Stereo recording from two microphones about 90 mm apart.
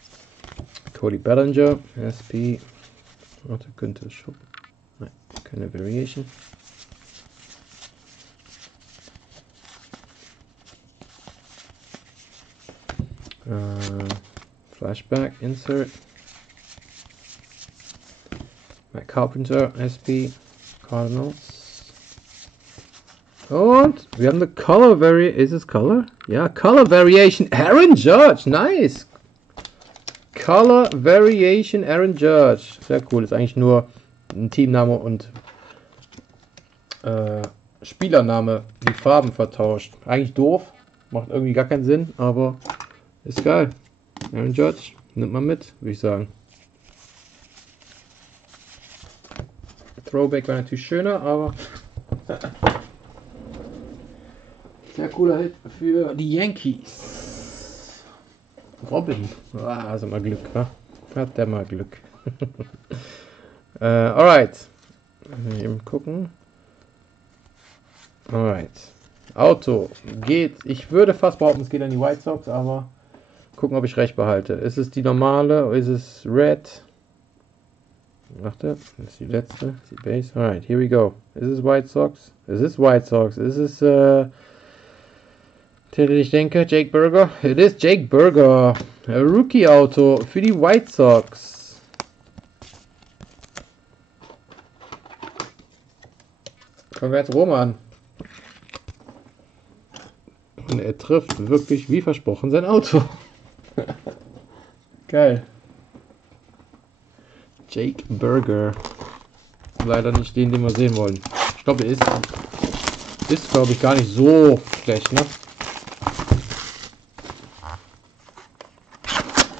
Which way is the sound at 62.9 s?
5° right (ahead or behind).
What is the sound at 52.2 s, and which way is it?
Cupboard open or close, 15° right (ahead or behind).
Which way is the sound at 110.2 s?
10° right (ahead or behind).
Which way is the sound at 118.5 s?
5° left (ahead or behind).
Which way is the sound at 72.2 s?
20° right (ahead or behind).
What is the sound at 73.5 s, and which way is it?
Speech, 5° right (ahead or behind).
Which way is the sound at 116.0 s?
5° right (ahead or behind).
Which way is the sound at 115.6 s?
20° right (ahead or behind).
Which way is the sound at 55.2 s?
55° left (ahead or behind).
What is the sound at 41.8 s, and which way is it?
Speech, centre (ahead or behind).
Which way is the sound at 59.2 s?
Centre (ahead or behind).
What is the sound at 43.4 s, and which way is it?
Computer keyboard, 5° right (ahead or behind).